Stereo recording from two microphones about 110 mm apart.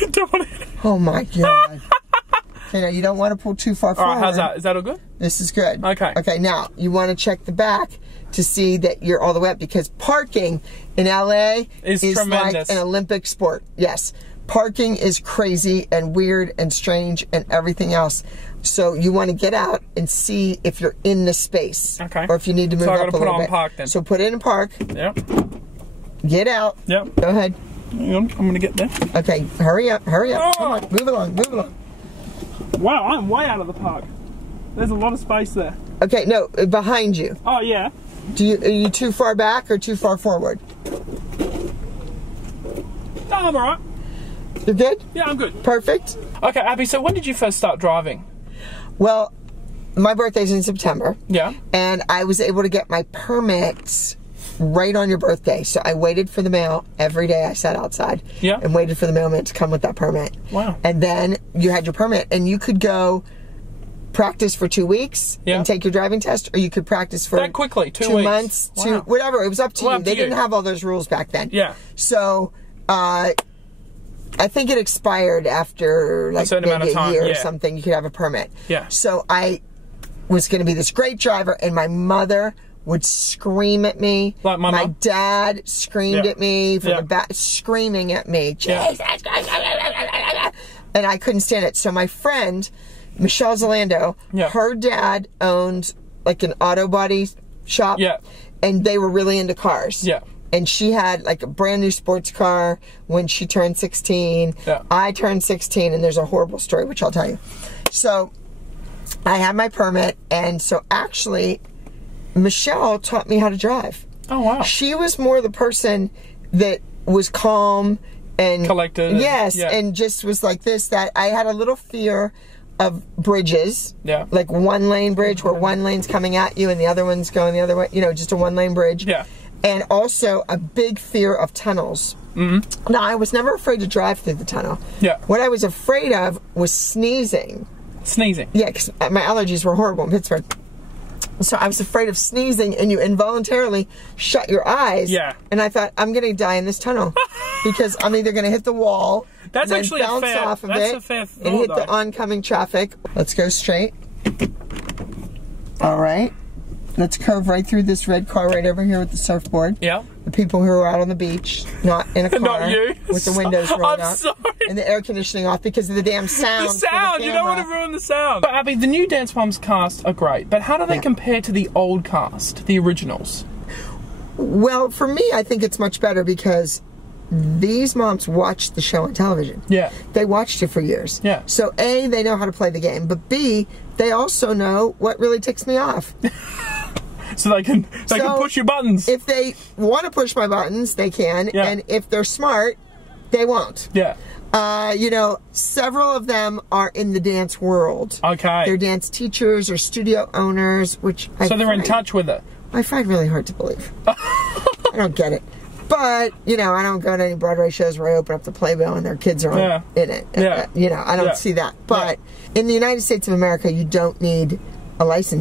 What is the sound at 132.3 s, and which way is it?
Speech, 5° right (ahead or behind).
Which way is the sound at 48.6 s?
5° left (ahead or behind).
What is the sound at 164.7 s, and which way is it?
Speech, 10° left (ahead or behind).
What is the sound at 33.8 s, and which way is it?
Speech, 50° right (ahead or behind).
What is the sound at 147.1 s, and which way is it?
Speech, 15° right (ahead or behind).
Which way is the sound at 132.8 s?
10° left (ahead or behind).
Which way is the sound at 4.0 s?
15° right (ahead or behind).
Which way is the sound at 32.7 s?
25° right (ahead or behind).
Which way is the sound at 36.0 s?
5° left (ahead or behind).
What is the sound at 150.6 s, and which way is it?
Speech, 5° left (ahead or behind).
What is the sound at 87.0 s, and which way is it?
Speech, 10° left (ahead or behind).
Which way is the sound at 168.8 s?
5° right (ahead or behind).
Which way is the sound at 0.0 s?
20° right (ahead or behind).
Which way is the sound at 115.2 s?
10° left (ahead or behind).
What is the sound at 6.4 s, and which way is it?
A woman's voice, 10° left (ahead or behind).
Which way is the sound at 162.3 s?
10° right (ahead or behind).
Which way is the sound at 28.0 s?
15° right (ahead or behind).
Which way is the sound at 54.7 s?
10° left (ahead or behind).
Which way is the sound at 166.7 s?
15° right (ahead or behind).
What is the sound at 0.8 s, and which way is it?
A woman's voice, 5° left (ahead or behind).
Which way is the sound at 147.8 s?
15° left (ahead or behind).